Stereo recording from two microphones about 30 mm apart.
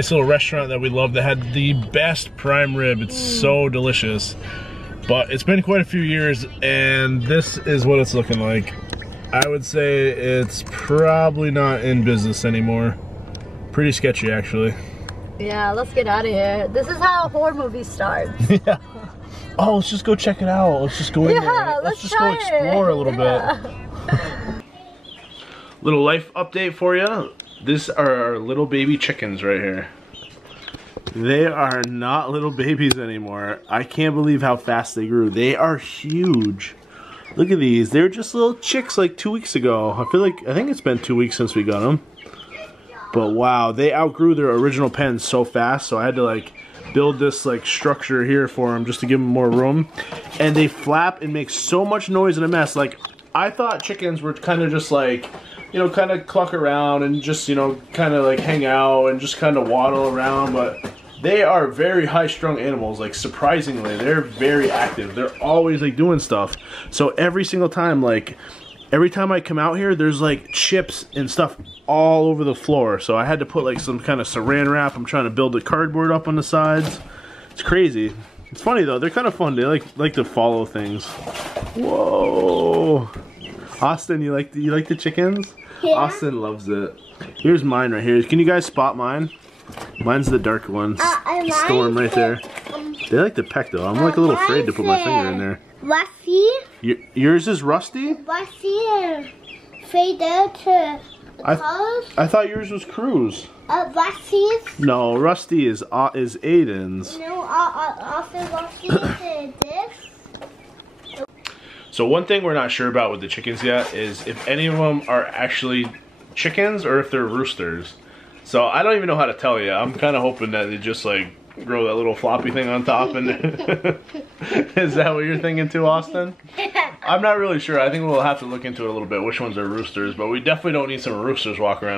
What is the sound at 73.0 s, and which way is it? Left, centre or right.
Speech, right.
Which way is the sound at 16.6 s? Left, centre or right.
Right.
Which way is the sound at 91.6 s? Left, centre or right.
Right.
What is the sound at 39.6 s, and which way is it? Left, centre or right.
Speech, centre.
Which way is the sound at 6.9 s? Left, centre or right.
Left.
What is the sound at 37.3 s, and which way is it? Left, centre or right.
Speech, right.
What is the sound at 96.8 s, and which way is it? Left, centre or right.
Speech, centre.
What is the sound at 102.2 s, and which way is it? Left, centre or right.
Speech, right.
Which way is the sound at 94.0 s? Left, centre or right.
Right.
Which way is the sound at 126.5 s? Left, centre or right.
Centre.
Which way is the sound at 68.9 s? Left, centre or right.
Right.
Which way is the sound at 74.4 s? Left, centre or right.
Centre.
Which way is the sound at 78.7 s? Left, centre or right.
Centre.